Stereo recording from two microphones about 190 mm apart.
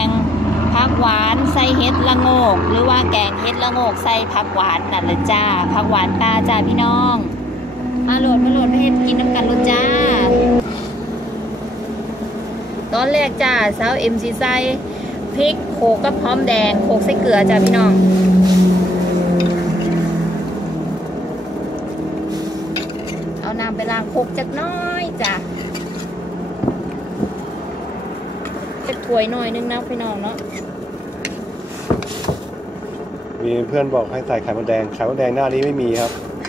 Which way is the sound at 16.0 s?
Centre (ahead or behind).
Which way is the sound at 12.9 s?
Centre (ahead or behind).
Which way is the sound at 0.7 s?
30° left (ahead or behind).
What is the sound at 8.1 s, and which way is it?
Speech, 40° left (ahead or behind).